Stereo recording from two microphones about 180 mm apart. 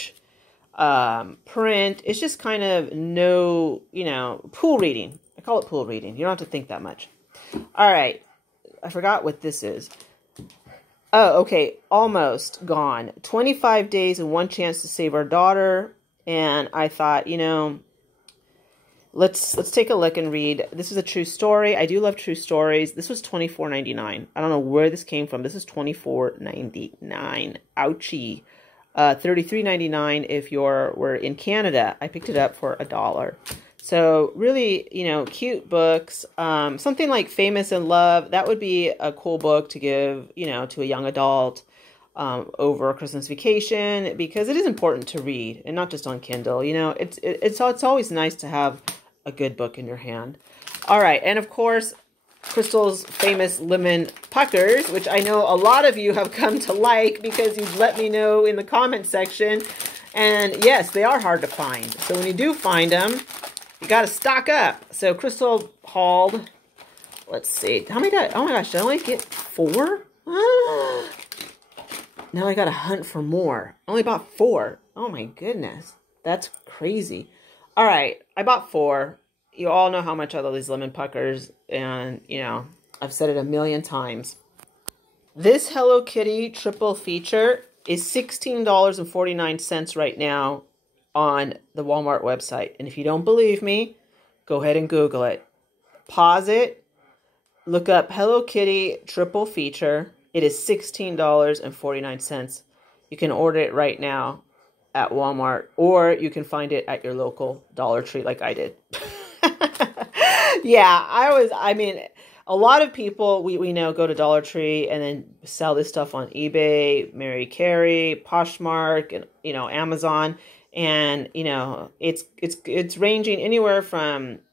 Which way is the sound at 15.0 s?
10° left (ahead or behind).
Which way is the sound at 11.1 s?
15° left (ahead or behind).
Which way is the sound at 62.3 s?
Centre (ahead or behind).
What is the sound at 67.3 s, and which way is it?
Speech, 10° left (ahead or behind).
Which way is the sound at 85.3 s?
Centre (ahead or behind).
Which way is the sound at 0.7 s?
5° left (ahead or behind).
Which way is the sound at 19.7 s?
10° left (ahead or behind).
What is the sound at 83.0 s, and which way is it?
Speech, 15° left (ahead or behind).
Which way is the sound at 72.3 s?
15° left (ahead or behind).